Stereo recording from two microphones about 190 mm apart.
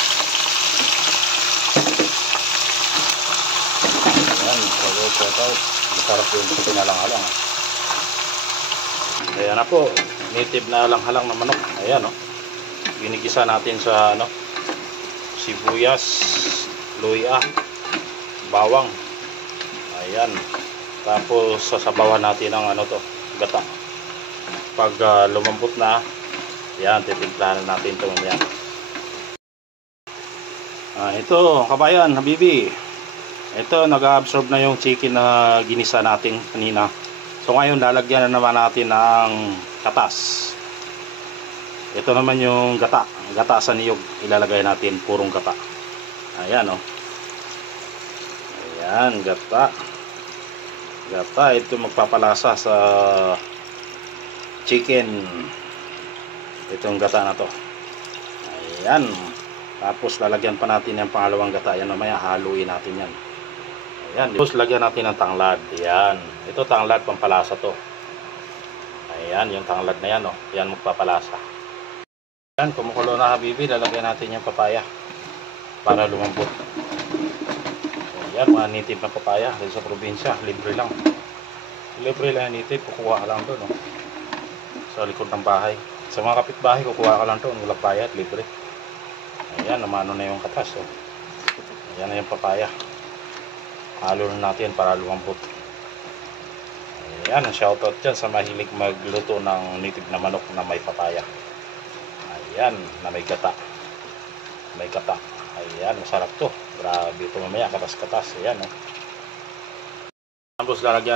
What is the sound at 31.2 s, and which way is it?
Speech, 15° right (ahead or behind).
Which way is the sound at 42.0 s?
15° right (ahead or behind).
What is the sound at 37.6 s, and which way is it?
Speech, 15° right (ahead or behind).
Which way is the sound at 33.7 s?
15° right (ahead or behind).